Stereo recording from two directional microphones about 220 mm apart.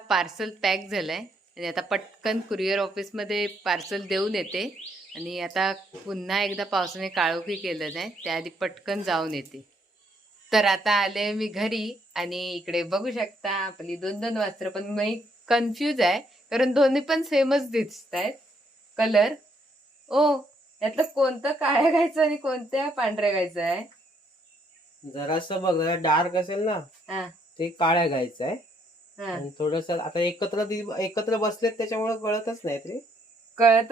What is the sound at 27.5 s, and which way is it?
Speech, 20° left (ahead or behind).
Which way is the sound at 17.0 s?
Centre (ahead or behind).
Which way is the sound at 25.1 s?
20° left (ahead or behind).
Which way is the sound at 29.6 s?
20° left (ahead or behind).